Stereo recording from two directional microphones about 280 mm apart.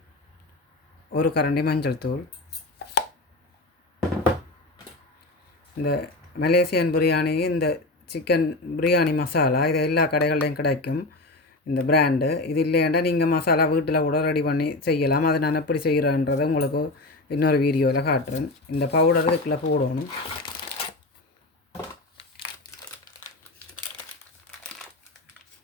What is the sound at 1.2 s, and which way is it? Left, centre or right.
Speech, left.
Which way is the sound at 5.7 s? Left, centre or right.
Left.